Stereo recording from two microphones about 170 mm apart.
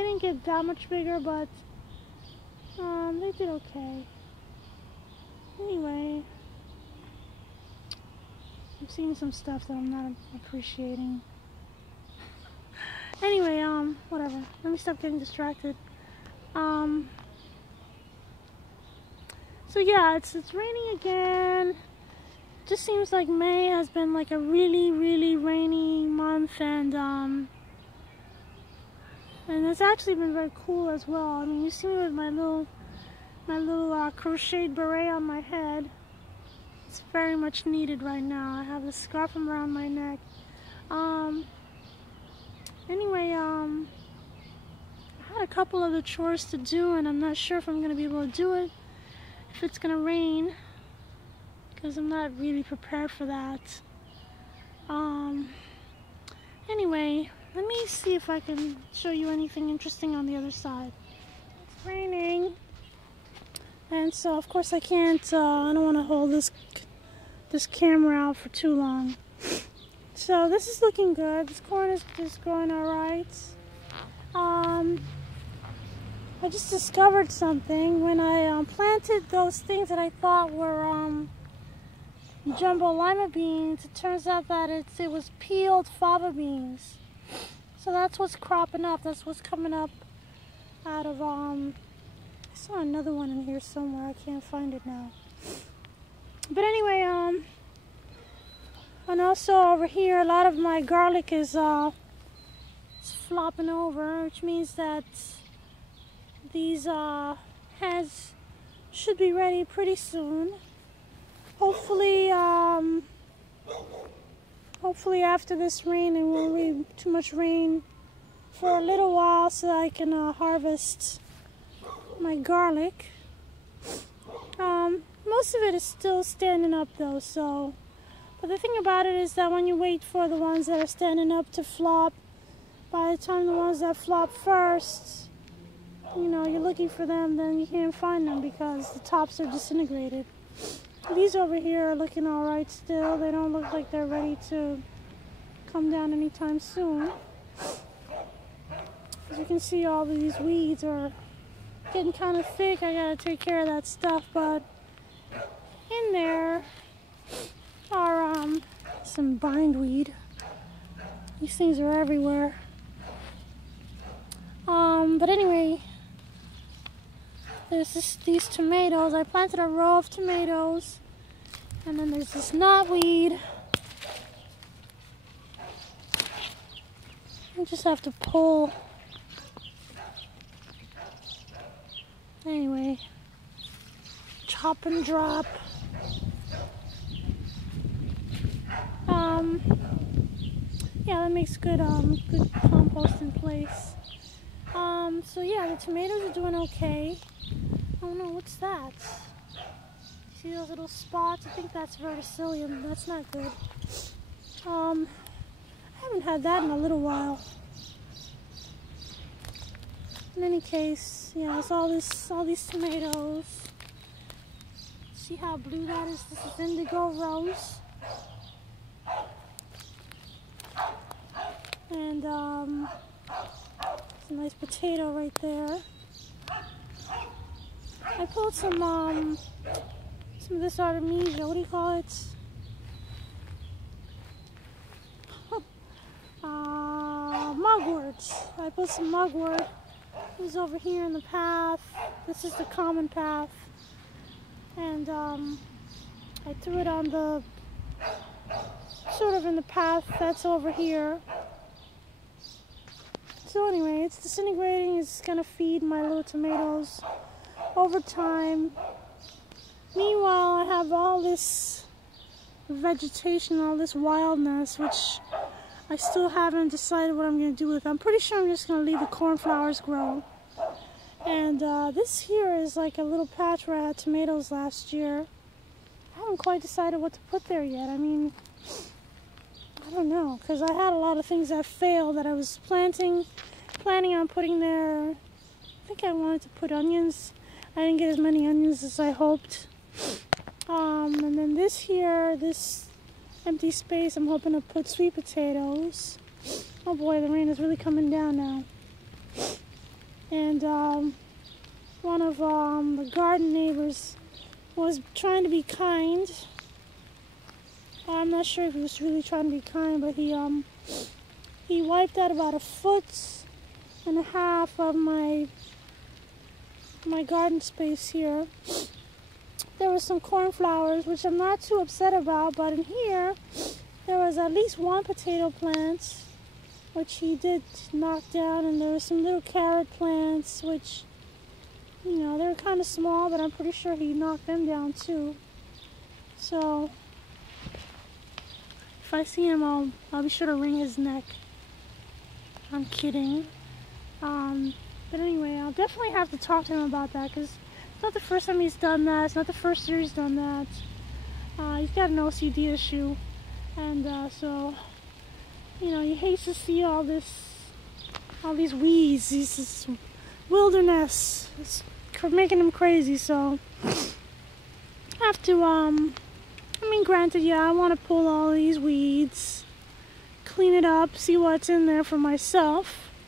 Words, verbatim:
They didn't get that much bigger, but um, they did okay. Anyway, I'm seeing some stuff that I'm not appreciating. Anyway, um, whatever. Let me stop getting distracted. Um, so yeah, it's it's raining again. Just seems like May has been like a really, really rainy month, and um, and it's actually been very cool as well. I mean, you see me with my little, my little uh, crocheted beret on my head. It's very much needed right now. I have the scarf around my neck. Um. Anyway, um, I had a couple other chores to do, and I'm not sure if I'm going to be able to do it if it's going to rain, because I'm not really prepared for that. Um, anyway, let me see if I can show you anything interesting on the other side. It's raining, and so of course I can't, uh, I don't want to hold this, this camera out for too long. So this is looking good. This corn is just growing alright. Um, I just discovered something when I um, planted those things that I thought were um, jumbo lima beans. It turns out that it's, it was peeled fava beans. So that's what's cropping up. That's what's coming up out of, um, I saw another one in here somewhere. I can't find it now. But anyway, um, and also over here, a lot of my garlic is uh, it's flopping over, which means that these uh, heads should be ready pretty soon. Hopefully, um, hopefully after this rain, it won't be too much rain for a little while, so that I can uh, harvest my garlic. Um, most of it is still standing up though, so. But the thing about it is that when you wait for the ones that are standing up to flop, by the time the ones that flop first, you know, you're looking for them, then you can't find them because the tops are disintegrated. These over here are looking alright still. They don't look like they're ready to come down anytime soon. As you can see, all of these weeds are getting kind of thick. I gotta take care of that stuff, but in there are um, some bindweed. These things are everywhere. Um, but anyway, there's this, these tomatoes. I planted a row of tomatoes, and then there's this knotweed. I just have to pull. Anyway, chop and drop. Um, yeah, that makes good, um, good compost in place. Um, so yeah, the tomatoes are doing okay. Oh no, what's that? See those little spots? I think that's verticillium. That's not good. Um, I haven't had that in a little while. In any case, yeah, it's all this, all these tomatoes. See how blue that is? This is indigo rose. And um, it's a nice potato right there. I pulled some um, some of this Artemisia. What do you call it? uh, mugwort. I pulled some mugwort. It was over here in the path. This is the common path. And um, I threw it on the, sort of in the path that's over here. So anyway, it's disintegrating. It's gonna feed my little tomatoes over time. Meanwhile, I have all this vegetation, all this wildness, which I still haven't decided what I'm gonna do with. I'm pretty sure I'm just gonna leave the cornflowers grow. And uh, this here is like a little patch where I had tomatoes last year. I haven't quite decided what to put there yet. I mean, I don't know, because I had a lot of things that failed that I was planting, planning on putting there. I think I wanted to put onions. I didn't get as many onions as I hoped. Um, and then this here, this empty space, I'm hoping to put sweet potatoes. Oh boy, the rain is really coming down now. And um, one of um, the garden neighbors was trying to be kind. I'm not sure if he was really trying to be kind, but he um he wiped out about a foot and a half of my my garden space here. There was some cornflowers, which I'm not too upset about, but in here there was at least one potato plant, which he did knock down, and there were some little carrot plants, which, you know, they're kind of small, but I'm pretty sure he knocked them down too. So if I see him, I'll, I'll be sure to wring his neck. I'm kidding. Um, but anyway, I'll definitely have to talk to him about that, because it's not the first time he's done that. It's not the first year he's done that. Uh, he's got an O C D issue, and uh, so, you know, he hates to see all this, all these weeds, these this wilderness. It's making him crazy, so I have to, um, I mean, granted, yeah, I want to pull all these weeds, clean it up, see what's in there for myself.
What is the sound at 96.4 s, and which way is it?
Speech, centre (ahead or behind).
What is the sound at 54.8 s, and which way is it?
Speech, centre (ahead or behind).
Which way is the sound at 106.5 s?
10° right (ahead or behind).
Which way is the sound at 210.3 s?
20° right (ahead or behind).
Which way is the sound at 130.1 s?
15° right (ahead or behind).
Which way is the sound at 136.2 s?
20° right (ahead or behind).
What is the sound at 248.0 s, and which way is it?
Dog, 60° right (ahead or behind).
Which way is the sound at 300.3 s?
20° right (ahead or behind).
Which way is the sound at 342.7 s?
10° left (ahead or behind).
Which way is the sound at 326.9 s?
20° right (ahead or behind).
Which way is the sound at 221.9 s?
25° right (ahead or behind).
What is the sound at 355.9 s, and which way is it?
Speech, 25° left (ahead or behind).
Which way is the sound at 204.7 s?
20° right (ahead or behind).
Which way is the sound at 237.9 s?
30° right (ahead or behind).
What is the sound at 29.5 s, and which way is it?
Speech, 10° left (ahead or behind).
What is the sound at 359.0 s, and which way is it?
Speech, 35° right (ahead or behind).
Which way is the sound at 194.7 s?
20° right (ahead or behind).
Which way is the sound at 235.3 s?
25° right (ahead or behind).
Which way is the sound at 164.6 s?
30° right (ahead or behind).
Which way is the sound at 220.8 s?
25° right (ahead or behind).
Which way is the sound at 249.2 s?
10° right (ahead or behind).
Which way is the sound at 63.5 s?
20° right (ahead or behind).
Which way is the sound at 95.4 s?
10° right (ahead or behind).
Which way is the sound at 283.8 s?
10° right (ahead or behind).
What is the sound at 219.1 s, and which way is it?
Dog, 40° right (ahead or behind).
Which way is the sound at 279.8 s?
25° right (ahead or behind).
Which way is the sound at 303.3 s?
20° right (ahead or behind).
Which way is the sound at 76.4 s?
30° right (ahead or behind).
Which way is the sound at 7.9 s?
25° left (ahead or behind).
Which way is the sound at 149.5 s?
20° right (ahead or behind).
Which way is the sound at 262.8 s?
20° right (ahead or behind).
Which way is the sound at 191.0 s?
15° right (ahead or behind).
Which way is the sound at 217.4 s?
50° right (ahead or behind).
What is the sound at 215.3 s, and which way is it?
Speech, 20° right (ahead or behind).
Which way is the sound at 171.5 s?
15° right (ahead or behind).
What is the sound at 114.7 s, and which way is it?
Speech, 10° right (ahead or behind).